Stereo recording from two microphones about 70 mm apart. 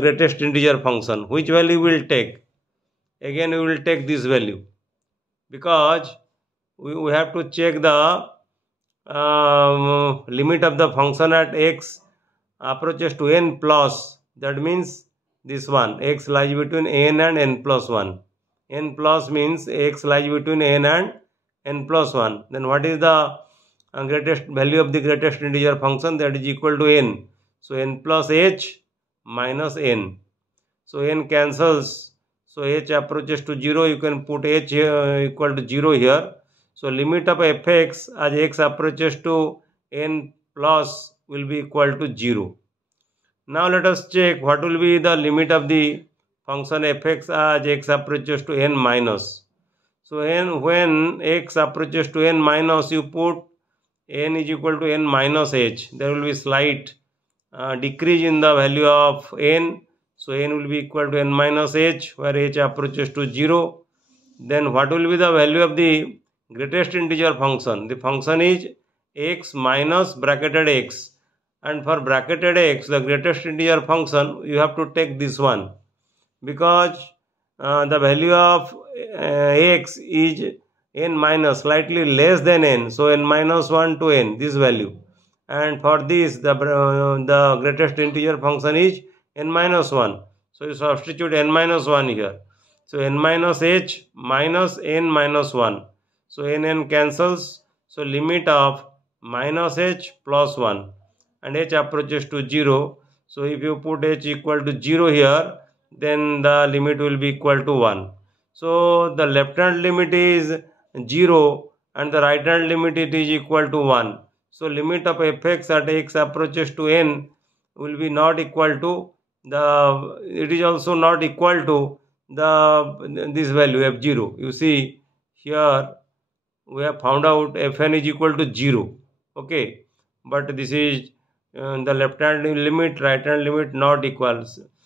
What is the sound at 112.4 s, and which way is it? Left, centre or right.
Speech, right.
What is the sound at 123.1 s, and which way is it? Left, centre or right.
Speech, right.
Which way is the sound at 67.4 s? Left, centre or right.
Centre.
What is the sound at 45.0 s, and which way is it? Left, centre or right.
A man's voice, right.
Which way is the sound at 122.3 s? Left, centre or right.
Right.